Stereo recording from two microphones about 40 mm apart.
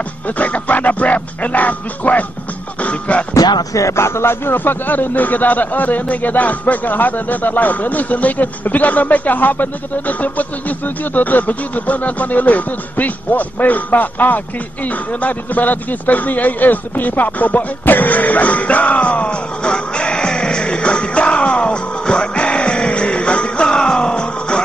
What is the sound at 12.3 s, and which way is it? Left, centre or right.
A man's voice, left.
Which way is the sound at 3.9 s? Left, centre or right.
Left.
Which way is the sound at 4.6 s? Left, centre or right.
Left.